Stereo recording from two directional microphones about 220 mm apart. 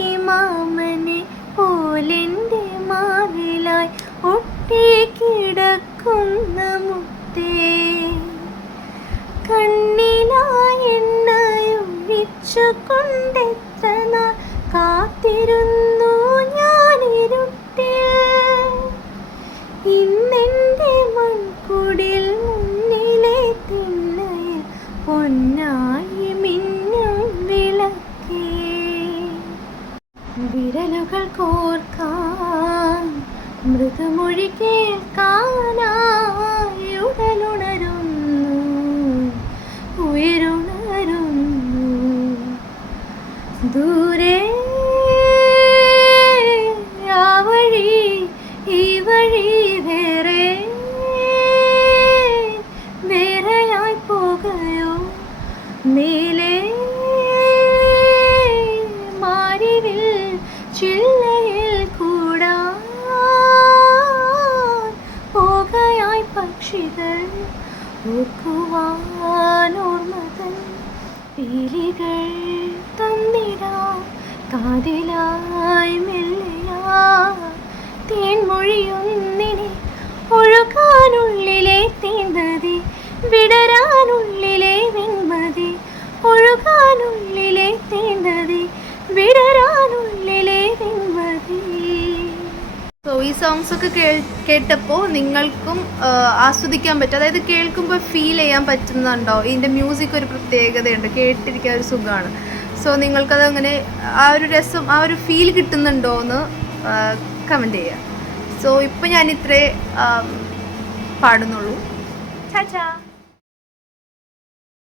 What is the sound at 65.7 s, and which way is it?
Child singing, 10° left (ahead or behind).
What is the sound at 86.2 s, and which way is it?
Child singing, 10° left (ahead or behind).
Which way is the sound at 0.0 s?
10° left (ahead or behind).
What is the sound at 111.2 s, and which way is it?
A woman's voice, 10° left (ahead or behind).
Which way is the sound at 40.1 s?
10° left (ahead or behind).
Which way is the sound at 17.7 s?
10° left (ahead or behind).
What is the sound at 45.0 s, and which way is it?
Music, 10° left (ahead or behind).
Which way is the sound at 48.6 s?
10° left (ahead or behind).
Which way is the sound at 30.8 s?
5° left (ahead or behind).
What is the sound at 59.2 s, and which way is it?
Child singing, 5° left (ahead or behind).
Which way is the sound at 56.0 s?
10° left (ahead or behind).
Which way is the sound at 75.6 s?
5° left (ahead or behind).